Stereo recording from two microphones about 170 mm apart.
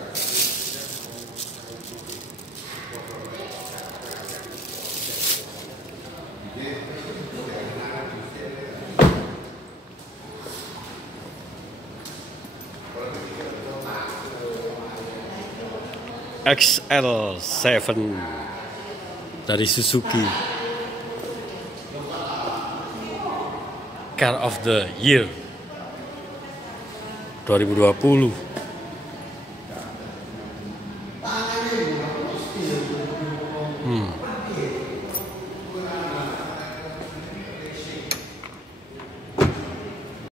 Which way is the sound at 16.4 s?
Centre (ahead or behind).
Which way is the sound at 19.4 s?
30° left (ahead or behind).